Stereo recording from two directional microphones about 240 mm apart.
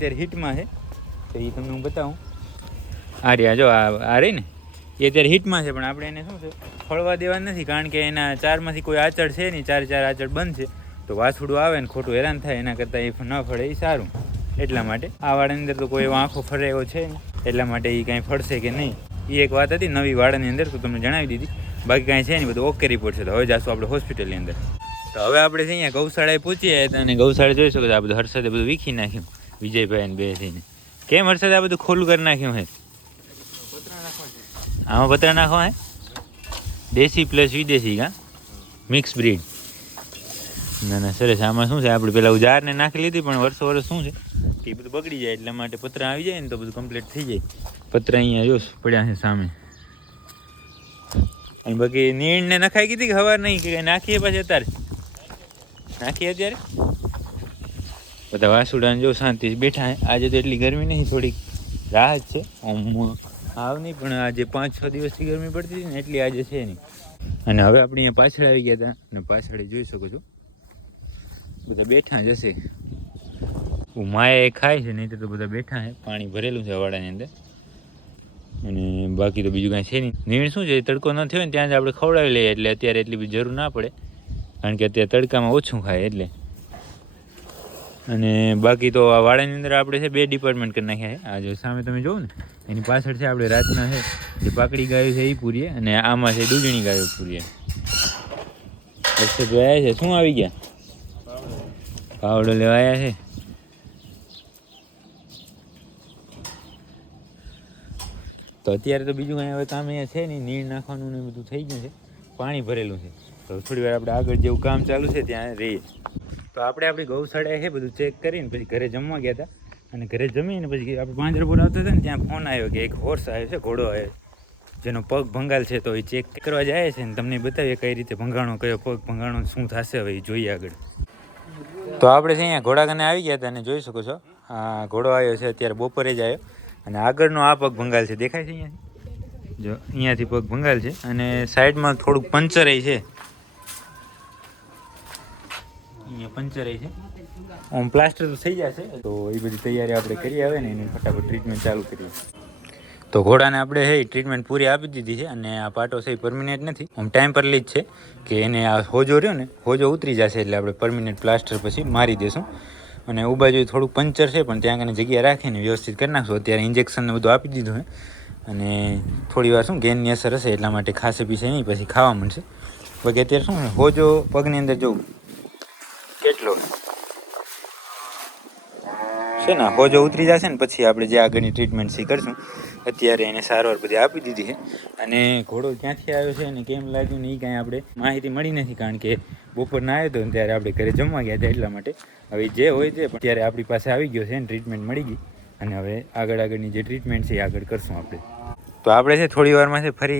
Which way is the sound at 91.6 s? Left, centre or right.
Left.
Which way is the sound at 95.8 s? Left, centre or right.
Centre.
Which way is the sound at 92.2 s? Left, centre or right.
Centre.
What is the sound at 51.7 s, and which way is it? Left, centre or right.
Speech, centre.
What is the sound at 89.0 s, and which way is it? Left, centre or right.
Speech, centre.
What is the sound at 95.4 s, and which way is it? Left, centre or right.
Speech, centre.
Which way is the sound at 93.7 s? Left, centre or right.
Centre.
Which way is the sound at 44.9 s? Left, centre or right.
Centre.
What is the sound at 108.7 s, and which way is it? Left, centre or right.
Speech, centre.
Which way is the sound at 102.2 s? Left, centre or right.
Centre.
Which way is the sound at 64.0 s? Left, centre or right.
Centre.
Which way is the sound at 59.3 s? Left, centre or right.
Centre.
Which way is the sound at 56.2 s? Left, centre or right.
Centre.